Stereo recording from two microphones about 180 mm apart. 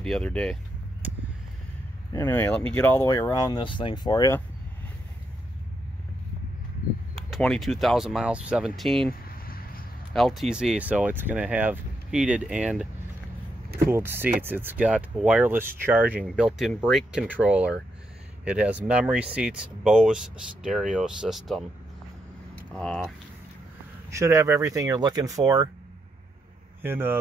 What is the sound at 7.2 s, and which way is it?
Speech, centre (ahead or behind).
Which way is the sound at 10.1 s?
Centre (ahead or behind).